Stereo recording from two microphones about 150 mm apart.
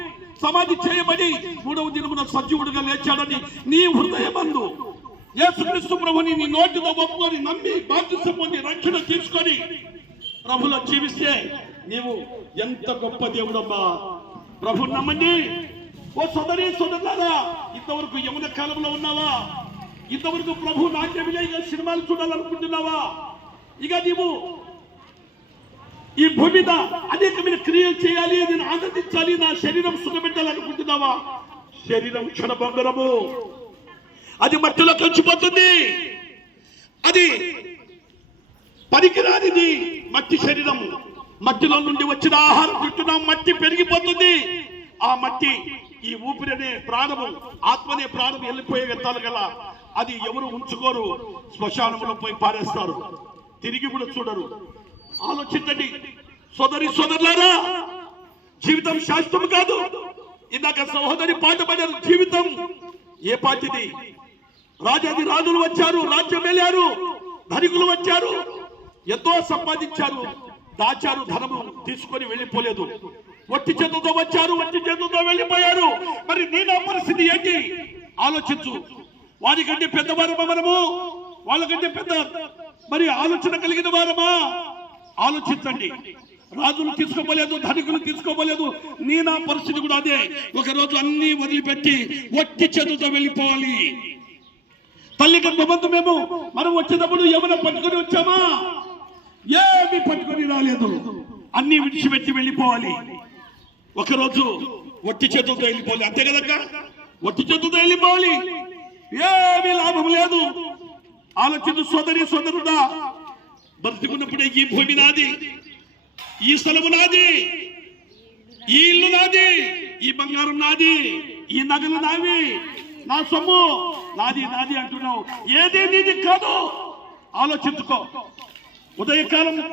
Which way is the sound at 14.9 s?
25° left (ahead or behind).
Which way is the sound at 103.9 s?
55° left (ahead or behind).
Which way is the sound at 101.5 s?
10° right (ahead or behind).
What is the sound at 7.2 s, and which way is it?
A man's voice, 40° right (ahead or behind).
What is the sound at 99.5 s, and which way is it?
A man's voice, 90° right.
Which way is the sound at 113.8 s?
90° left.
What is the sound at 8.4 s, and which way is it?
A man's voice, 45° right (ahead or behind).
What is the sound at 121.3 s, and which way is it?
A man's voice, 30° left (ahead or behind).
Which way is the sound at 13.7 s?
40° right (ahead or behind).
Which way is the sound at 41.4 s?
35° left (ahead or behind).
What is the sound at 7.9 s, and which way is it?
Speech, 90° right.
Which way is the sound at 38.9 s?
90° left.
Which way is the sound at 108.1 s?
20° left (ahead or behind).